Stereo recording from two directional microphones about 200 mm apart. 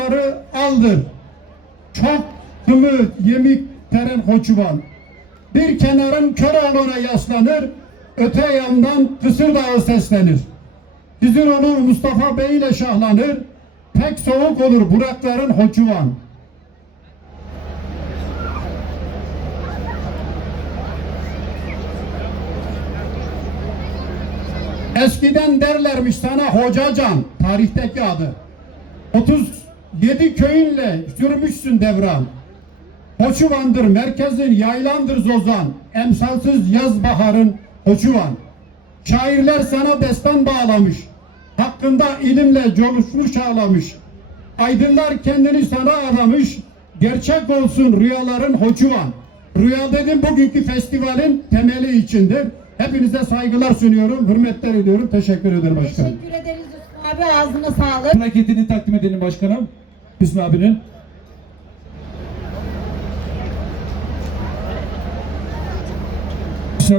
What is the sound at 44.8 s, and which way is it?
A man's voice, 40° left (ahead or behind).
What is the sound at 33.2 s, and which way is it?
A man's voice, 45° left (ahead or behind).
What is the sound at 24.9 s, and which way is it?
A man's voice, 45° left (ahead or behind).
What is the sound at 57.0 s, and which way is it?
A man's voice, 40° left (ahead or behind).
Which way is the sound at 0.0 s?
45° left (ahead or behind).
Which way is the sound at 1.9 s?
45° left (ahead or behind).